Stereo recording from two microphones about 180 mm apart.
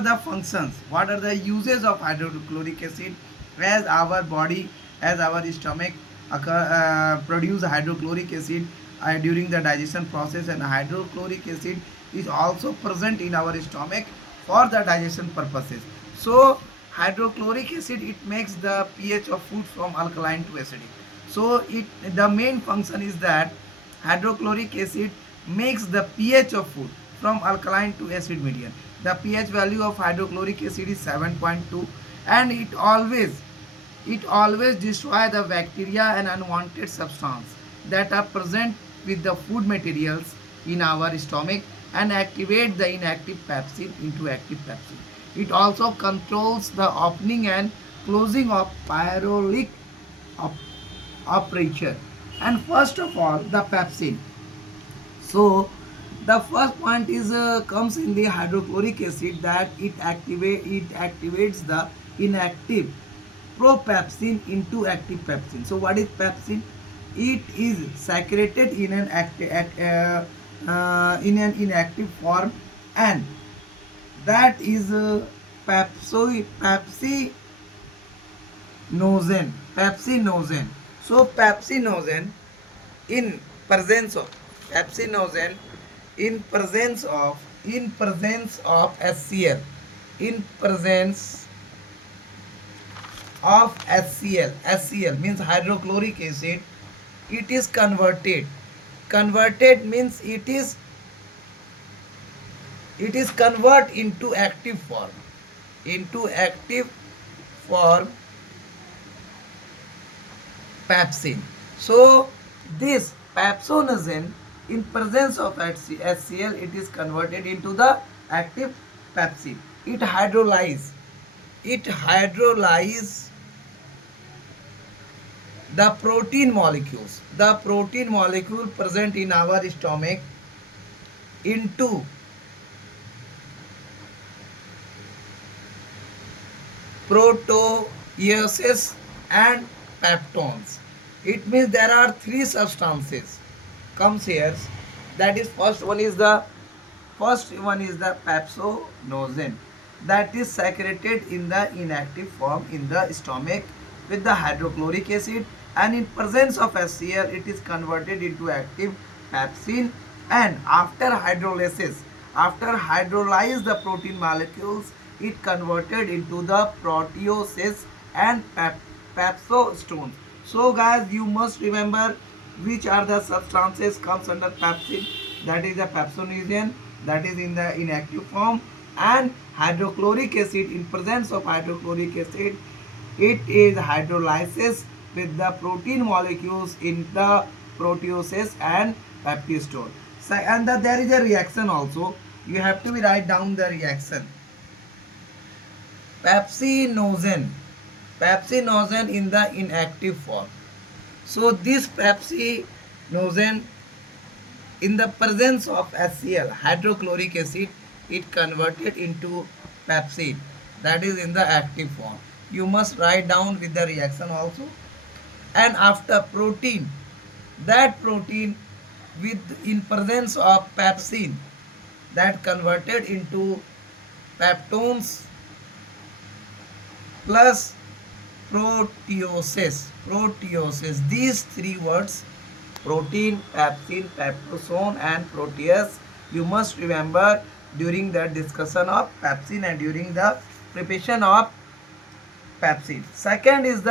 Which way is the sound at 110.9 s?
55° right (ahead or behind).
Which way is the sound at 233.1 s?
Centre (ahead or behind).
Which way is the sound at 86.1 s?
55° right (ahead or behind).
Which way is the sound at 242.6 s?
10° left (ahead or behind).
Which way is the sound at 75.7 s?
20° left (ahead or behind).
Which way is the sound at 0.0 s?
15° left (ahead or behind).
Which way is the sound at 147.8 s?
10° left (ahead or behind).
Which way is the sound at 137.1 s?
55° right (ahead or behind).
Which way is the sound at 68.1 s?
15° left (ahead or behind).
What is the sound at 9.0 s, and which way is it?
Speech, 15° left (ahead or behind).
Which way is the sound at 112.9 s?
10° left (ahead or behind).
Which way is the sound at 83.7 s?
60° right (ahead or behind).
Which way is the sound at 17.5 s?
15° left (ahead or behind).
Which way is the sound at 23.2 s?
10° left (ahead or behind).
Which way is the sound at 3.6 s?
15° left (ahead or behind).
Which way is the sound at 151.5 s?
5° left (ahead or behind).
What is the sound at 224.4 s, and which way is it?
Speech, 65° right (ahead or behind).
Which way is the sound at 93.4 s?
55° right (ahead or behind).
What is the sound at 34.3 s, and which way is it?
Speech, 15° left (ahead or behind).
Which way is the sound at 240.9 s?
5° left (ahead or behind).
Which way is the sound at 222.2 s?
60° right (ahead or behind).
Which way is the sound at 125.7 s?
55° right (ahead or behind).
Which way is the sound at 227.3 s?
60° right (ahead or behind).